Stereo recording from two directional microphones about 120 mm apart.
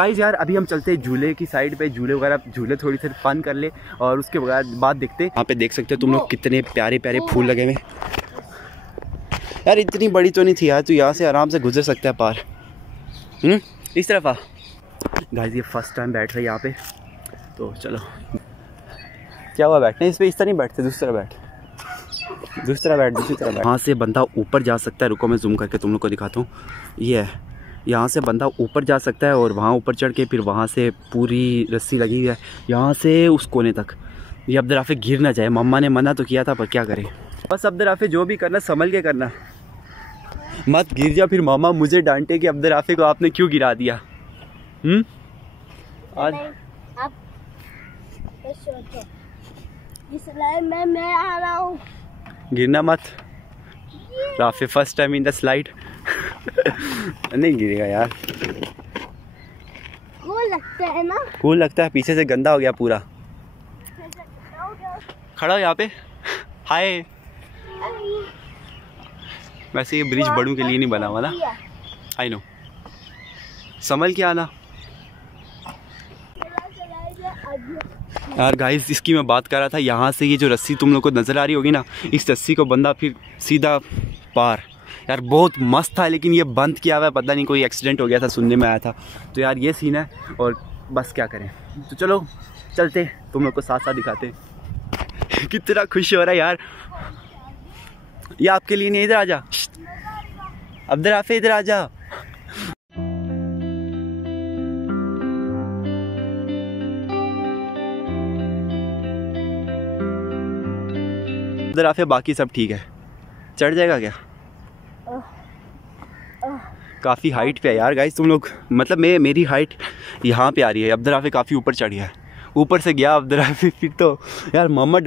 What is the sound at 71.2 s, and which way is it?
Speech, 15° right (ahead or behind).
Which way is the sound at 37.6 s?
40° right (ahead or behind).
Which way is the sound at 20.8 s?
15° right (ahead or behind).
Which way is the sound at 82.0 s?
10° left (ahead or behind).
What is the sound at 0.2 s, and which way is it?
Speech, 25° right (ahead or behind).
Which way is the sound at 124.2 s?
45° left (ahead or behind).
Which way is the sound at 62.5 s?
20° right (ahead or behind).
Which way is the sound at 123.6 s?
20° left (ahead or behind).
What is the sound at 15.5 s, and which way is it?
Speech, 20° right (ahead or behind).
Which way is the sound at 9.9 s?
20° right (ahead or behind).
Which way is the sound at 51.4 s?
15° right (ahead or behind).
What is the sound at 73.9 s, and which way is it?
Speech, 30° right (ahead or behind).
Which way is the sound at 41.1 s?
45° right (ahead or behind).